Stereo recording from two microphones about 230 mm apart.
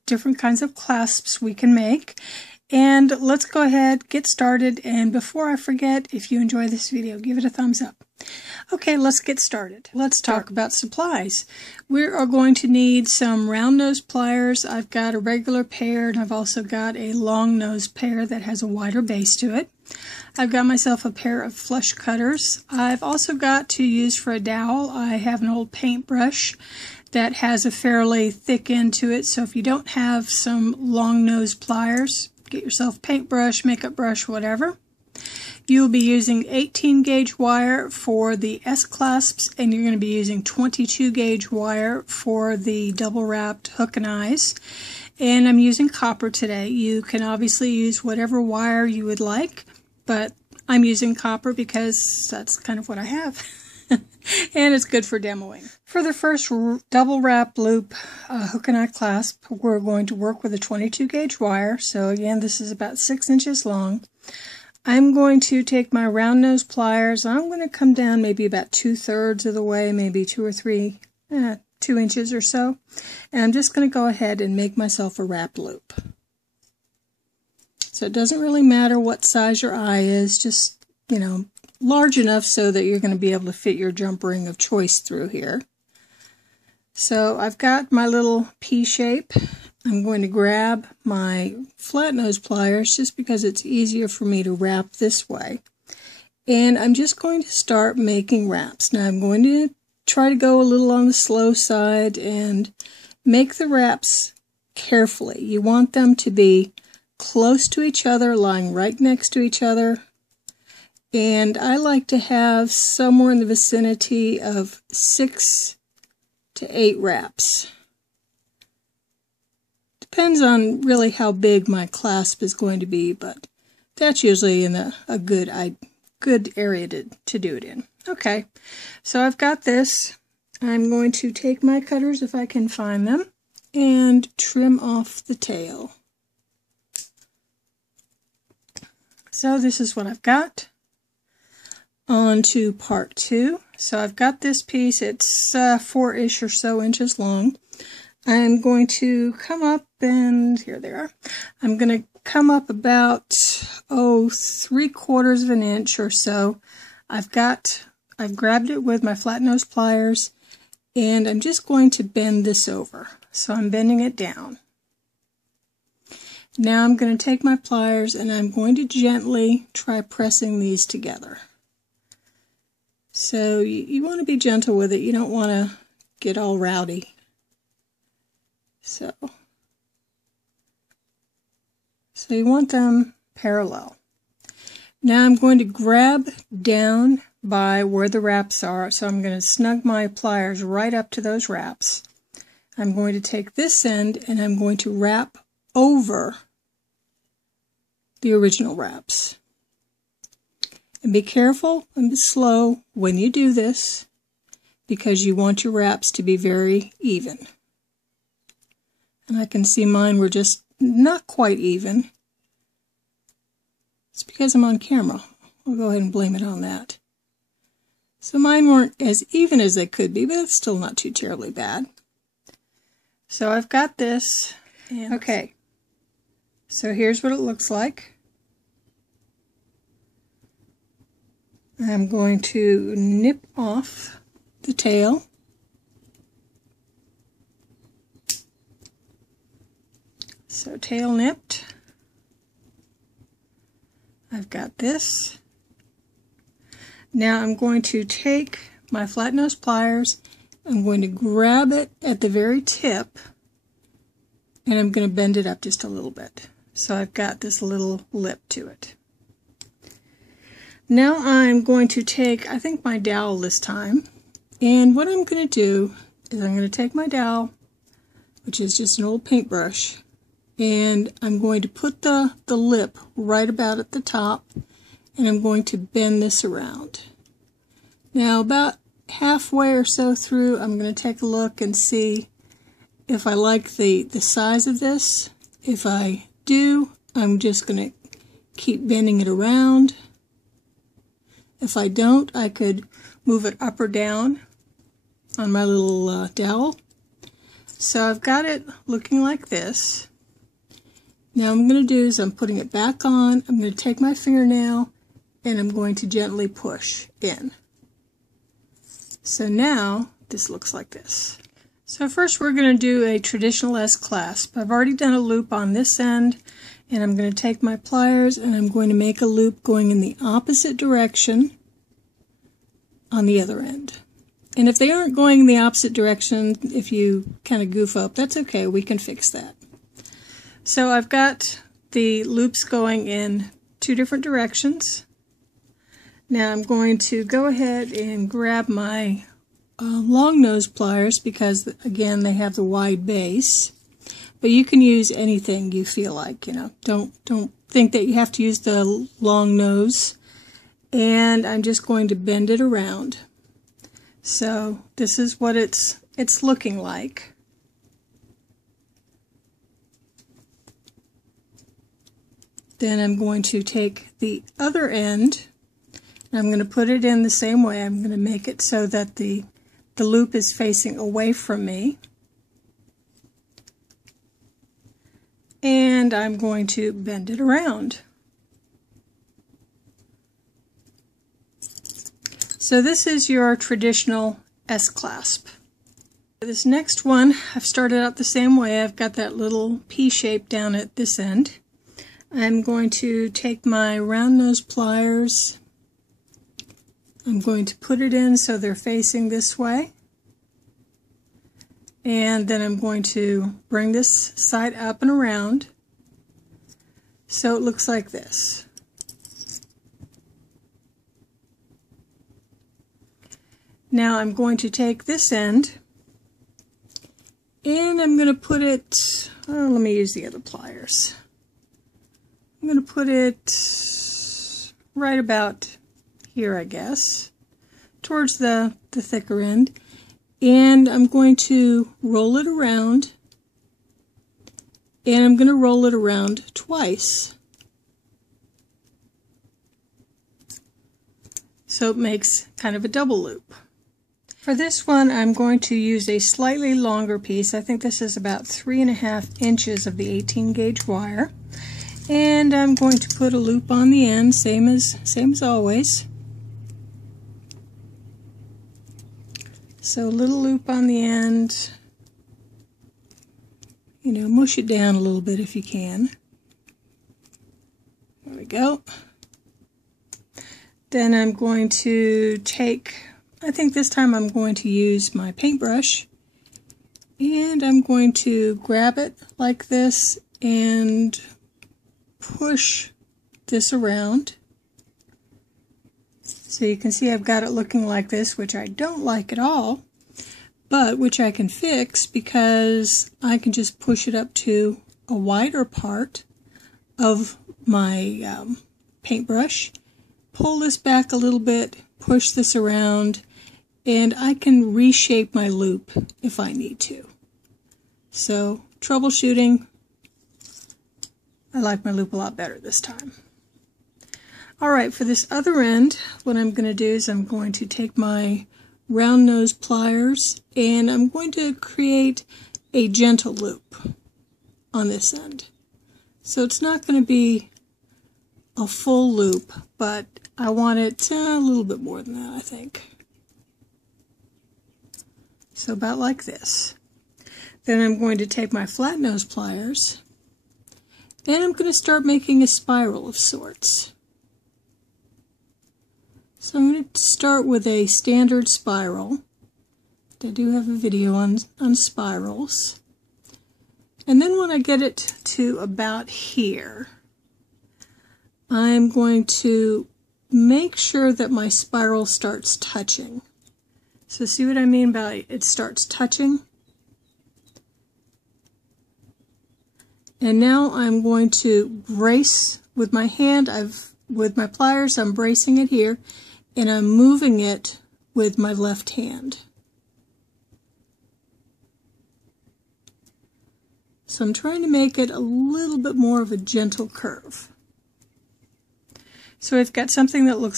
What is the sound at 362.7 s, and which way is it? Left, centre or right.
Speech, centre.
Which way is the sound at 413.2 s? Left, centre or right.
Centre.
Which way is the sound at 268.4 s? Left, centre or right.
Left.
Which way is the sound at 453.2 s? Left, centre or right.
Left.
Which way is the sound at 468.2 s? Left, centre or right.
Left.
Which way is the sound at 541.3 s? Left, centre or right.
Left.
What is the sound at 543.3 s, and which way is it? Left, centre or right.
Speech, left.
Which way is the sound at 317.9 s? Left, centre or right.
Left.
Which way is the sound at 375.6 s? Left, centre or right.
Centre.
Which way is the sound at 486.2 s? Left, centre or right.
Centre.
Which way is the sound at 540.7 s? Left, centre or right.
Left.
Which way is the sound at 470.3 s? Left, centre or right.
Centre.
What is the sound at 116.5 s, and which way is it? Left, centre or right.
Speech, left.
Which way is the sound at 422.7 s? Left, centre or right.
Centre.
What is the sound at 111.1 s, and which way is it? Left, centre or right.
Speech, left.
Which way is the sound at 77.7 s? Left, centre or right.
Left.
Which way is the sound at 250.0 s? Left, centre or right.
Left.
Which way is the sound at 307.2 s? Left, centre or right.
Centre.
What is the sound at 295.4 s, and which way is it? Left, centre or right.
Speech, centre.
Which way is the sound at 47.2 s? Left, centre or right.
Centre.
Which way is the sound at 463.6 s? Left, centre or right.
Left.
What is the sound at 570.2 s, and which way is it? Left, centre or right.
Speech, centre.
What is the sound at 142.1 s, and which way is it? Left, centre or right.
Speech, left.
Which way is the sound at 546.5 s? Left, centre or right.
Left.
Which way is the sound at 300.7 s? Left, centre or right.
Left.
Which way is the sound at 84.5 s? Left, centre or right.
Left.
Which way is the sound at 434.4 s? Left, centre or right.
Left.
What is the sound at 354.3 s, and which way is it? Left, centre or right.
Speech, centre.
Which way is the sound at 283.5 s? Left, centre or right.
Left.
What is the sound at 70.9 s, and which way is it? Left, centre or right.
Speech, centre.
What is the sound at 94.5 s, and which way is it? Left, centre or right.
Speech, left.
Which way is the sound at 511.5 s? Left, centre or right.
Centre.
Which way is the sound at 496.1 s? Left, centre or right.
Left.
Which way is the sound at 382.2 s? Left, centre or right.
Left.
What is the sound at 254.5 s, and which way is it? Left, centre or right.
Speech, left.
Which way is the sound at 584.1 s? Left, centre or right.
Left.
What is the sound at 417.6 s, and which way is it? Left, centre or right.
Speech, left.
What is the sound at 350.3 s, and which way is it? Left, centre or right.
Speech, centre.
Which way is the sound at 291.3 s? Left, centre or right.
Left.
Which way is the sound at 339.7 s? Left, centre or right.
Left.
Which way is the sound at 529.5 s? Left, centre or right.
Centre.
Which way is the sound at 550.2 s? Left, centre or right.
Left.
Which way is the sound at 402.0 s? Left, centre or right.
Centre.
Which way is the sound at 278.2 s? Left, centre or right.
Left.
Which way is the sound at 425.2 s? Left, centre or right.
Centre.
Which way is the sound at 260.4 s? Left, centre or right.
Centre.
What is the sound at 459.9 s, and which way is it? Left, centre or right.
Speech, left.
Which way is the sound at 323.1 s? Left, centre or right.
Left.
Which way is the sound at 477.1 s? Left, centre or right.
Left.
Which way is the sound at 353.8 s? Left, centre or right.
Centre.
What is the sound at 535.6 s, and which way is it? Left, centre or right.
Speech, centre.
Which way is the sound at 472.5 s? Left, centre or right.
Centre.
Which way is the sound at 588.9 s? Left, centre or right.
Centre.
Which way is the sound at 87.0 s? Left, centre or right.
Centre.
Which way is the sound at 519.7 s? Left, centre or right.
Left.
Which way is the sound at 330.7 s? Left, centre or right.
Centre.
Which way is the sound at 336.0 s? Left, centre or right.
Centre.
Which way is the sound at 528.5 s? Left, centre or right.
Left.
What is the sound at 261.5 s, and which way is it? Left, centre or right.
Speech, centre.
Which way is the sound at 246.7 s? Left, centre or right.
Centre.